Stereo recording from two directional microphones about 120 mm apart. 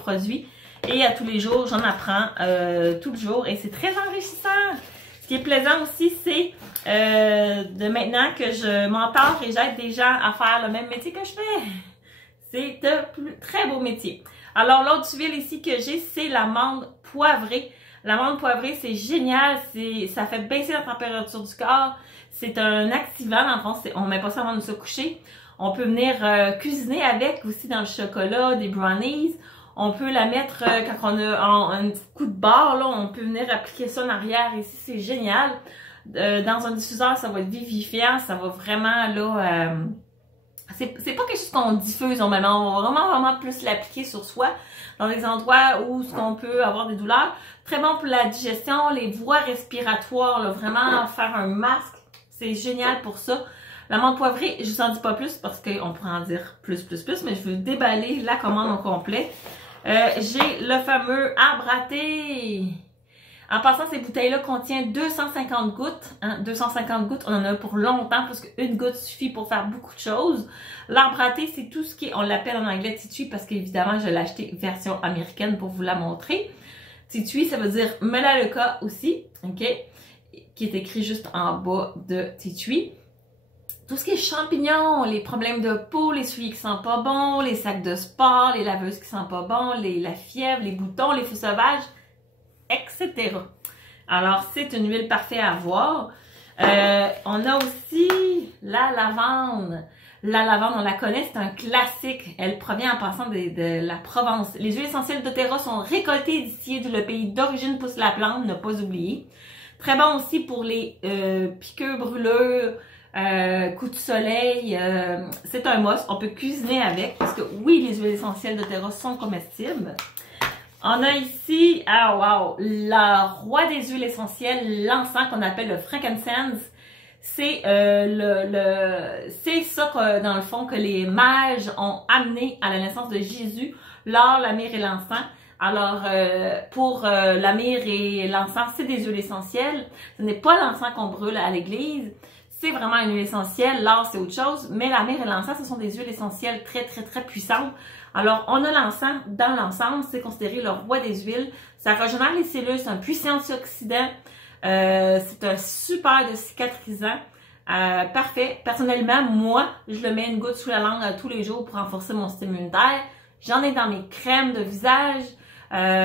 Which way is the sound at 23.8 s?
10° right (ahead or behind).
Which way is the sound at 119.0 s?
15° right (ahead or behind).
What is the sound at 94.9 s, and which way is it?
A woman's voice, 10° right (ahead or behind).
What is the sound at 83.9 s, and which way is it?
A woman's voice, 10° right (ahead or behind).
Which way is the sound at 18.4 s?
10° right (ahead or behind).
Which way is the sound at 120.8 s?
10° right (ahead or behind).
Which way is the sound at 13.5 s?
15° right (ahead or behind).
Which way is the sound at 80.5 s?
10° right (ahead or behind).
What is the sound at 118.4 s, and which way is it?
A woman's voice, 15° right (ahead or behind).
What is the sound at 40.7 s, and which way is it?
A woman's voice, 10° right (ahead or behind).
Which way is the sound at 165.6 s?
20° right (ahead or behind).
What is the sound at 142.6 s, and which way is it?
A woman's voice, 10° right (ahead or behind).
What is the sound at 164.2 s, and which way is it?
A woman's voice, 20° right (ahead or behind).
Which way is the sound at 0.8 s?
Centre (ahead or behind).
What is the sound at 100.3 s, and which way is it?
A woman's voice, 10° right (ahead or behind).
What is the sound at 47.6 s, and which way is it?
A woman's voice, 10° right (ahead or behind).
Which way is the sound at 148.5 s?
30° right (ahead or behind).